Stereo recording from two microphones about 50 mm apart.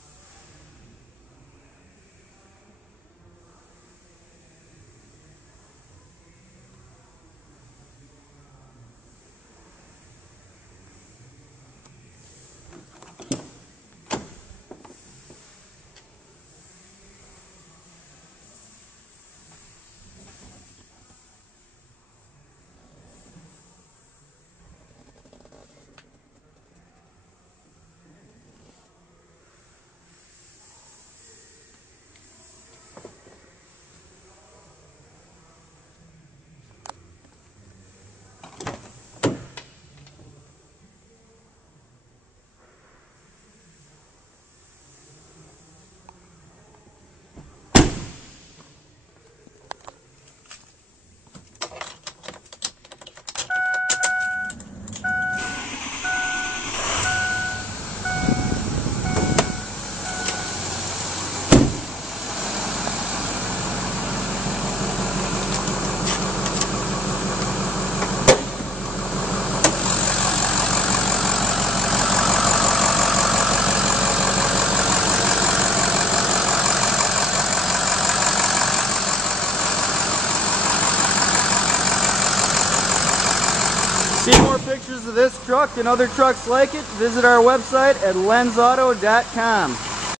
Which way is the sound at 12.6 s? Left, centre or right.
Centre.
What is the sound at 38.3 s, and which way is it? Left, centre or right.
Door, centre.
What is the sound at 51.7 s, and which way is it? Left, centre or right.
Typewriter, centre.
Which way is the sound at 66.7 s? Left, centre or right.
Centre.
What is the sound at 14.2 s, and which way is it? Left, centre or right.
Power windows, centre.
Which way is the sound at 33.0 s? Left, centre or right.
Left.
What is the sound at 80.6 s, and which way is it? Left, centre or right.
Vehicle, left.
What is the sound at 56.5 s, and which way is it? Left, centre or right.
Vehicle, left.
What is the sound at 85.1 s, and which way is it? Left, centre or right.
Speech, centre.